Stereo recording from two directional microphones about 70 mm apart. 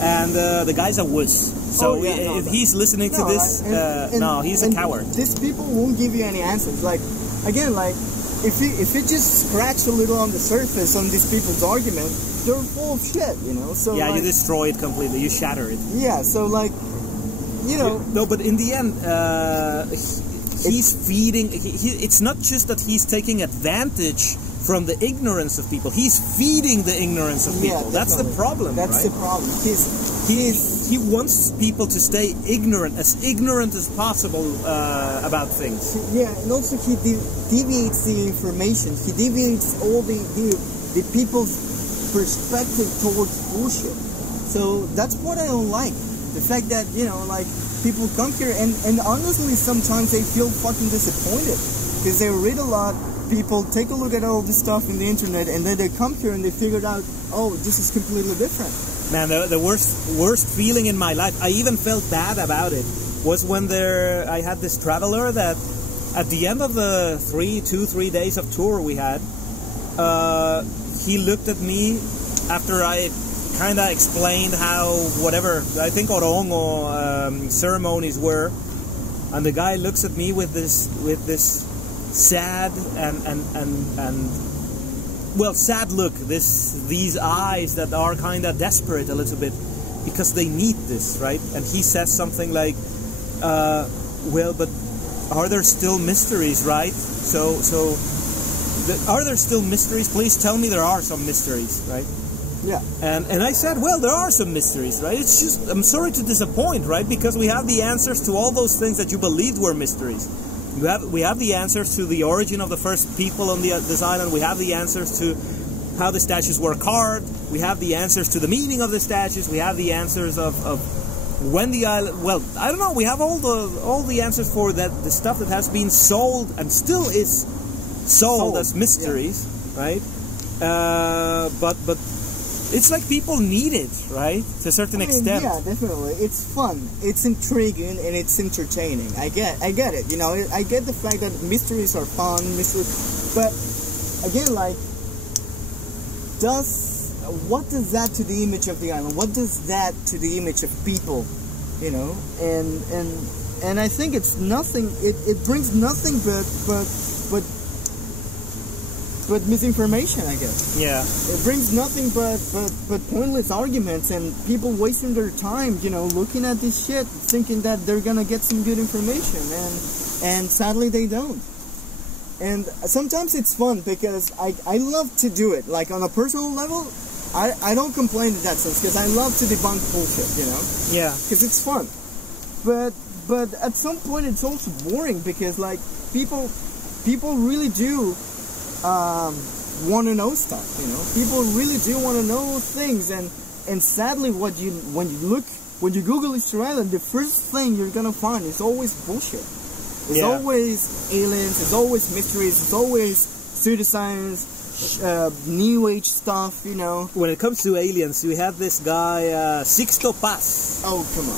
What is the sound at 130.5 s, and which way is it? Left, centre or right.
Speech, left.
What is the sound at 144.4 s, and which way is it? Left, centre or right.
Speech, right.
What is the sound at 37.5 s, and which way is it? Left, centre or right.
Speech, right.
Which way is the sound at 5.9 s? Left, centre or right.
Right.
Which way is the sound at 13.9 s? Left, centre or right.
Left.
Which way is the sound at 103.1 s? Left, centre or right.
Left.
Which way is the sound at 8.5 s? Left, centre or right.
Right.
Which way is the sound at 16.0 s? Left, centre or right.
Right.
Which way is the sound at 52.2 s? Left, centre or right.
Right.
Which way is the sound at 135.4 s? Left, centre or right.
Right.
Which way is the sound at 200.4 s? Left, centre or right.
Right.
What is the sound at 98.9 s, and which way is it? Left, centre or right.
Speech, left.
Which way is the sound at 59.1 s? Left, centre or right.
Left.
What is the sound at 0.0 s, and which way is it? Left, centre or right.
Speech, left.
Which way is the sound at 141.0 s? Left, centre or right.
Right.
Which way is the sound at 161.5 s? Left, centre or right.
Right.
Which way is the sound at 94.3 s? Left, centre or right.
Left.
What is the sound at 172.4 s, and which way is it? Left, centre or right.
Speech, right.